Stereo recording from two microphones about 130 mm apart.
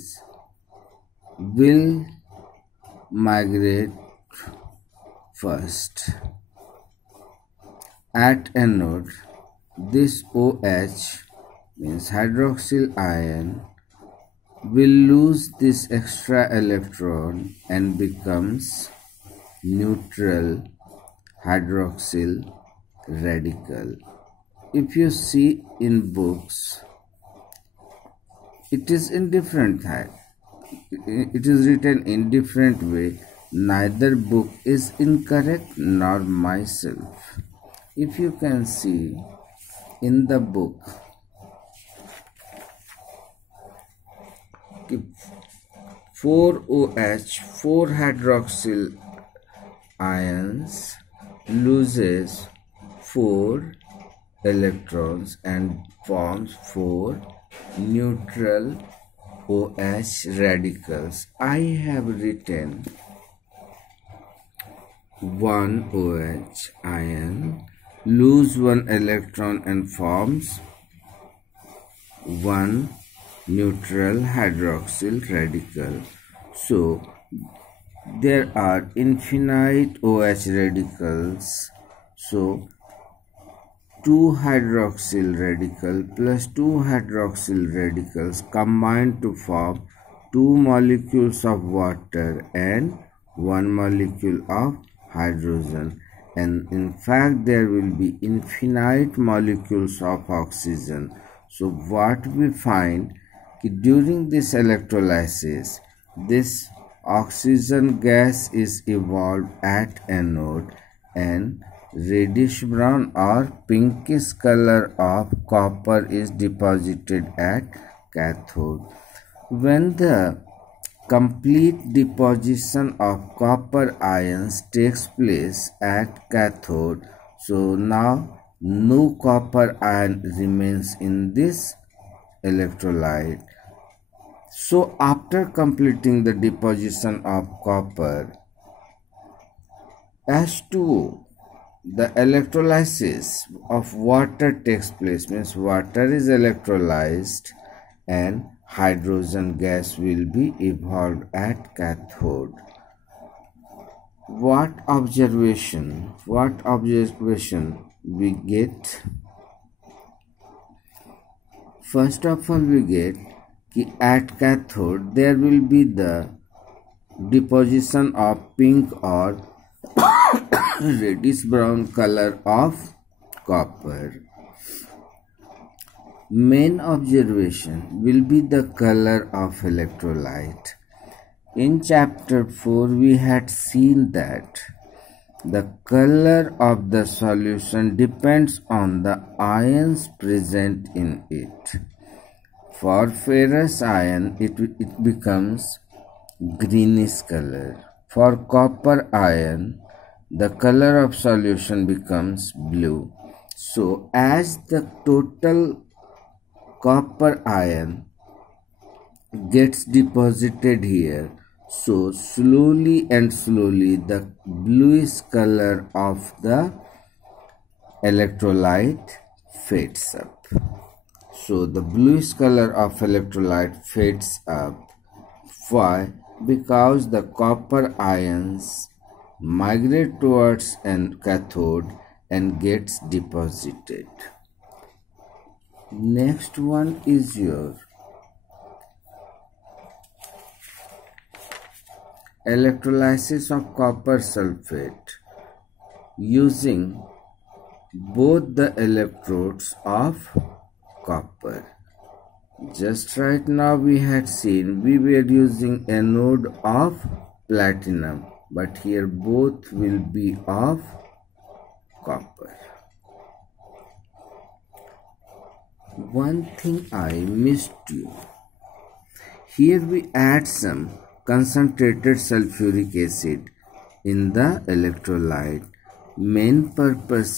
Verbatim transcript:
will migrate first. At a node, this OH means hydroxyl ion will lose this extra electron and becomes neutral hydroxyl radical. If you see in books, it is in different type. It is written in different way. Neither book is incorrect nor myself. If you can see in the book, four OH, four hydroxyl ions loses four electrons and forms four neutral OH radicals. I have written one OH ion lose one electron and forms one neutral hydroxyl radical. So there are infinite OH radicals. So two hydroxyl radical plus two hydroxyl radicals combine to form two molecules of water and one molecule of hydrogen. And in fact there will be infinite molecules of oxygen. So what we find during this electrolysis, this oxygen gas is evolved at anode and reddish brown or pinkish color of copper is deposited at cathode. When the complete deposition of copper ions takes place at cathode, so now no copper ion remains in this electrolyte. So after completing the deposition of copper, H two O, the electrolysis of water takes place, means water is electrolyzed and hydrogen gas will be evolved at cathode. What observation, what observation we get? First of all we get at cathode there will be the deposition of pink or reddish brown color of copper. Main observation will be the color of electrolyte. In chapter four we had seen that the color of the solution depends on the ions present in it. For ferrous ion it, it becomes greenish color. For copper ion the color of solution becomes blue. So as the total copper ion gets deposited here, so slowly and slowly the bluish color of the electrolyte fades up. So the bluish color of electrolyte fades up. Why? Because the copper ions migrate towards an cathode and gets deposited. Next one is your electrolysis of copper sulfate using both the electrodes of copper. Just right now we had seen we were using anode of platinum, but here both will be of copper. One thing I missed you. Here we add some concentrated sulfuric acid in the electrolyte. Main purpose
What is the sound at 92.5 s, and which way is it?
Speech, 15° left (ahead or behind).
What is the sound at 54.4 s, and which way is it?
Speech, 25° left (ahead or behind).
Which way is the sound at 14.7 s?
25° left (ahead or behind).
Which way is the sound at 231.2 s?
25° left (ahead or behind).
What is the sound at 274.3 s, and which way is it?
Speech, 20° left (ahead or behind).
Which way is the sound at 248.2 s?
25° left (ahead or behind).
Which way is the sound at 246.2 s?
25° left (ahead or behind).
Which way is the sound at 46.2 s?
25° left (ahead or behind).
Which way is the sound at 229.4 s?
15° left (ahead or behind).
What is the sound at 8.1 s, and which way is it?
Speech, 25° left (ahead or behind).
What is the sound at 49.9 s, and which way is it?
Speech, 25° left (ahead or behind).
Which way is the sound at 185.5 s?
10° left (ahead or behind).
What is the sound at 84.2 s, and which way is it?
Speech, 20° left (ahead or behind).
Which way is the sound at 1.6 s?
25° left (ahead or behind).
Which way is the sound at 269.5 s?
25° left (ahead or behind).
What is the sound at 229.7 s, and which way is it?
Speech, 25° left (ahead or behind).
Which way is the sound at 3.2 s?
25° left (ahead or behind).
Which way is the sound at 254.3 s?
25° left (ahead or behind).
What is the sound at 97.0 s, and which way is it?
Speech, 20° left (ahead or behind).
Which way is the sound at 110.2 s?
5° left (ahead or behind).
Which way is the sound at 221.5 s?
25° left (ahead or behind).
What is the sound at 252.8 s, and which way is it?
Speech, 35° left (ahead or behind).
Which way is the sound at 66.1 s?
35° left (ahead or behind).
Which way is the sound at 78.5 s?
20° left (ahead or behind).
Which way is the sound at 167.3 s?
15° left (ahead or behind).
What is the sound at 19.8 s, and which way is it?
Speech, 20° left (ahead or behind).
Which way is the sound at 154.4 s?
25° left (ahead or behind).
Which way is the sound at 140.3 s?
20° left (ahead or behind).